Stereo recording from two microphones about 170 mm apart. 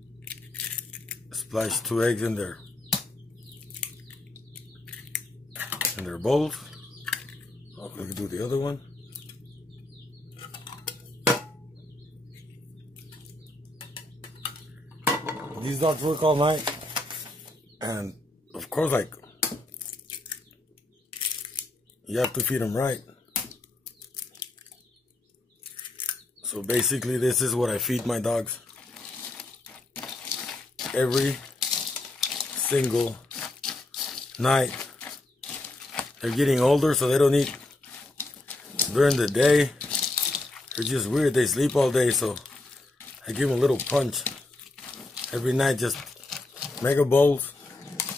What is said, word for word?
Splash two eggs in there. In their bowls. Oh, we can do the other one. These dogs work all night. And of course, like, you have to feed them right. So basically, this is what I feed my dogs every single night. They're getting older, so they don't eat during the day. They're just weird. They sleep all day, so I give them a little punch every night. Just mega bowls.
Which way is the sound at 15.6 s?
30° right (ahead or behind).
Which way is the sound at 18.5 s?
Centre (ahead or behind).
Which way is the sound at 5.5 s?
10° right (ahead or behind).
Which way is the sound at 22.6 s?
15° left (ahead or behind).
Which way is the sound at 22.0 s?
Centre (ahead or behind).